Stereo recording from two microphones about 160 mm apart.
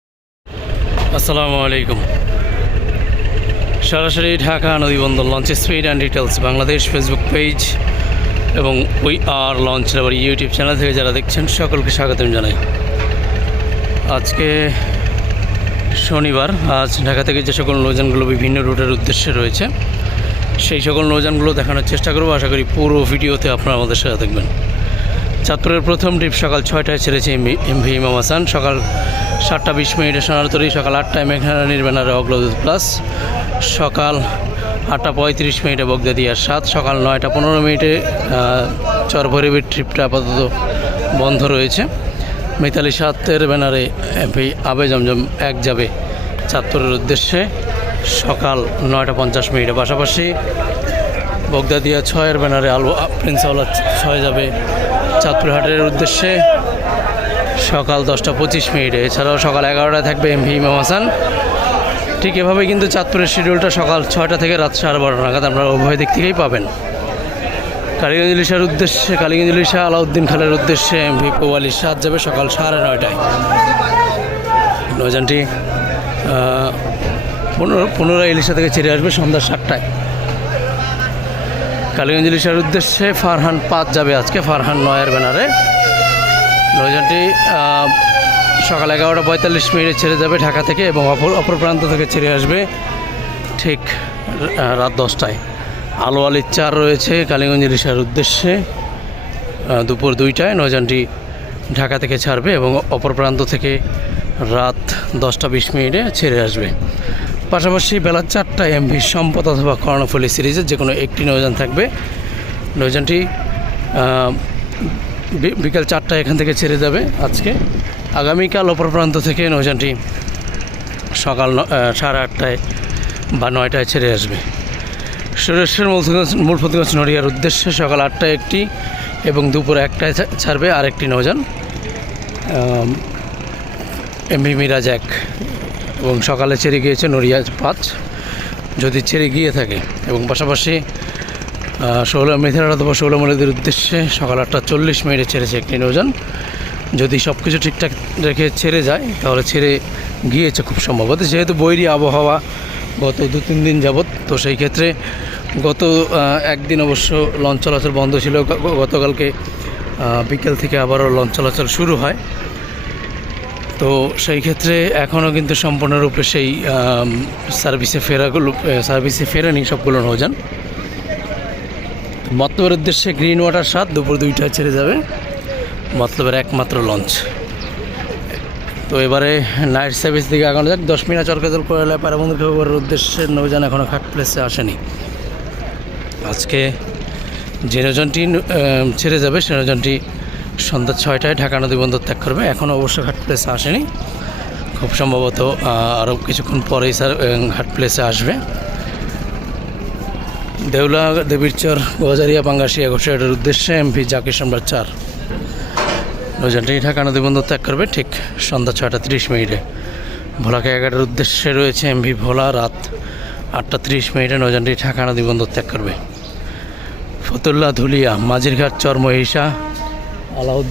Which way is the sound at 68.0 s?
10° left (ahead or behind).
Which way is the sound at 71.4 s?
20° right (ahead or behind).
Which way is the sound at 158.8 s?
15° left (ahead or behind).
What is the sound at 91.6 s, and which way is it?
Speech, 40° left (ahead or behind).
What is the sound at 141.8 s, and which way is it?
Speech, centre (ahead or behind).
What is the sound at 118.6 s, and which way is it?
Speech, centre (ahead or behind).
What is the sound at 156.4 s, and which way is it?
Speech, 25° left (ahead or behind).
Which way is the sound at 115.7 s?
5° left (ahead or behind).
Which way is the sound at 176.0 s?
Centre (ahead or behind).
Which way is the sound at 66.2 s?
5° left (ahead or behind).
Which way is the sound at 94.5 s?
15° left (ahead or behind).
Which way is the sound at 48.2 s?
15° left (ahead or behind).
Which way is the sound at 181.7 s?
35° right (ahead or behind).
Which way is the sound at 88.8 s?
Centre (ahead or behind).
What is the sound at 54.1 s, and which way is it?
A man's voice, 25° right (ahead or behind).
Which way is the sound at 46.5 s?
5° right (ahead or behind).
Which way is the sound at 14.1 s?
10° left (ahead or behind).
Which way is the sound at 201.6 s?
10° right (ahead or behind).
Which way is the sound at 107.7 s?
40° left (ahead or behind).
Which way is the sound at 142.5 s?
25° left (ahead or behind).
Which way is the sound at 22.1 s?
15° left (ahead or behind).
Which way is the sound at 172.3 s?
35° left (ahead or behind).